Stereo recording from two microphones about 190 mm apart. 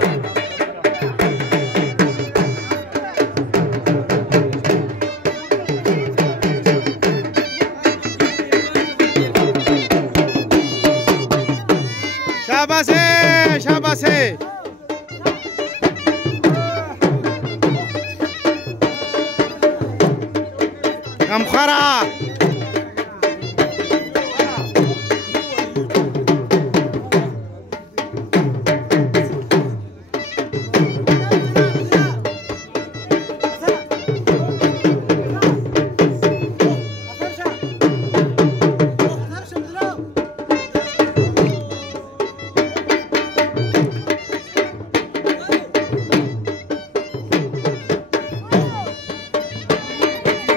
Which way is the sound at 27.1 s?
70° left (ahead or behind).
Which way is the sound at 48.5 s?
35° left (ahead or behind).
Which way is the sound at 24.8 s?
65° left (ahead or behind).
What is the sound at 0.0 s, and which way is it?
Music, 60° right (ahead or behind).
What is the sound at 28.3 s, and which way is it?
Music, 65° left (ahead or behind).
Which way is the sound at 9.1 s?
75° right (ahead or behind).